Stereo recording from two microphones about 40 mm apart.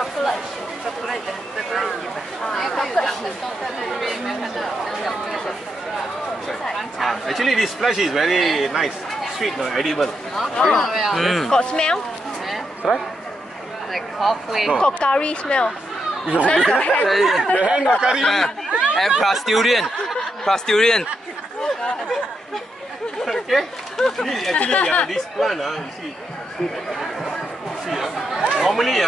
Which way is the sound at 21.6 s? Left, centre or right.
Centre.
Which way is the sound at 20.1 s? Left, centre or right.
Centre.